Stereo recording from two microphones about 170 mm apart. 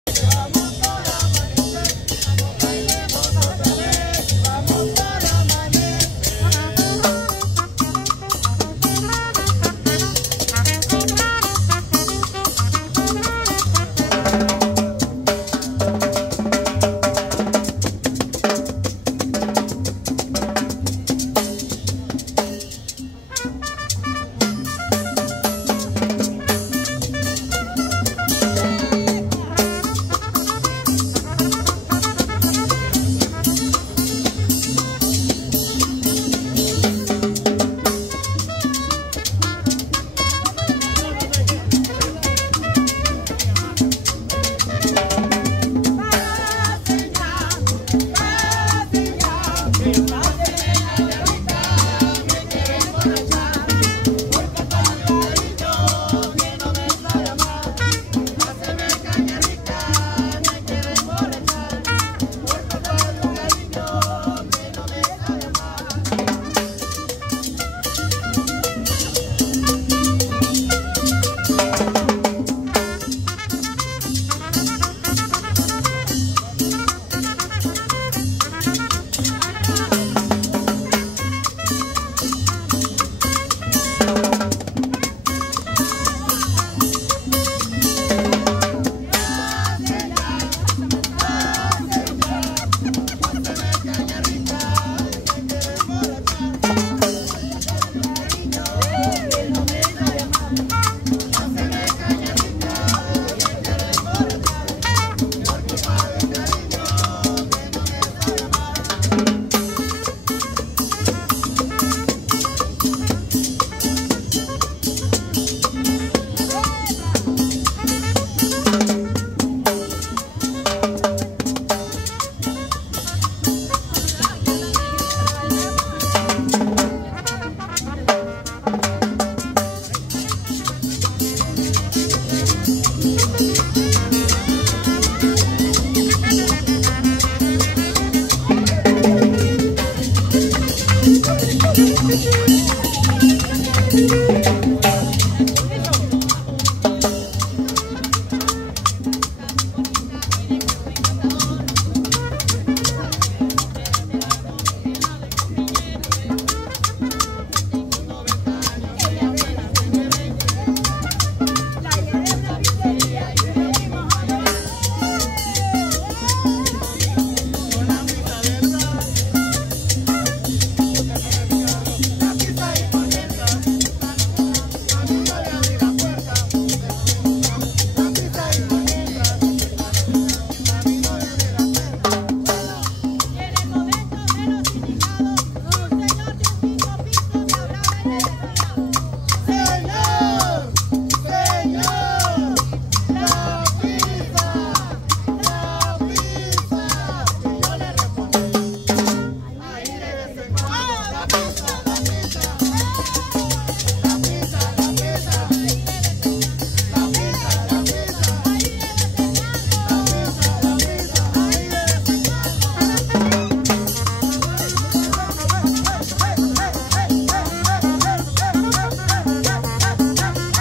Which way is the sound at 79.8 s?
5° right (ahead or behind).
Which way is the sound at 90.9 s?
5° right (ahead or behind).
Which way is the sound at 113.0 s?
5° left (ahead or behind).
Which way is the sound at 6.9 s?
25° left (ahead or behind).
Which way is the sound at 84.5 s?
5° left (ahead or behind).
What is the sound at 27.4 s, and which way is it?
Music, 10° left (ahead or behind).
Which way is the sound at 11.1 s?
10° left (ahead or behind).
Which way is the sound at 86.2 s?
10° left (ahead or behind).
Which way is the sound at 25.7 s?
15° left (ahead or behind).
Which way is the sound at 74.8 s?
5° right (ahead or behind).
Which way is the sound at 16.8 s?
5° left (ahead or behind).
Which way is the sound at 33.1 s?
30° left (ahead or behind).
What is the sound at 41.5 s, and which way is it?
Music, 60° left (ahead or behind).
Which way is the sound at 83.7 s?
5° right (ahead or behind).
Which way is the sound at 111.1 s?
5° left (ahead or behind).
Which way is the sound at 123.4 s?
15° left (ahead or behind).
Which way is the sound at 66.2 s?
5° left (ahead or behind).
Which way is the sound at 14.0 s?
15° left (ahead or behind).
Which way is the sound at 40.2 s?
25° left (ahead or behind).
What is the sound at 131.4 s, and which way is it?
Music, 65° left (ahead or behind).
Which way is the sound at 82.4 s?
10° left (ahead or behind).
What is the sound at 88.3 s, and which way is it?
Music, 5° right (ahead or behind).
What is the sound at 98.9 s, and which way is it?
Music, 10° left (ahead or behind).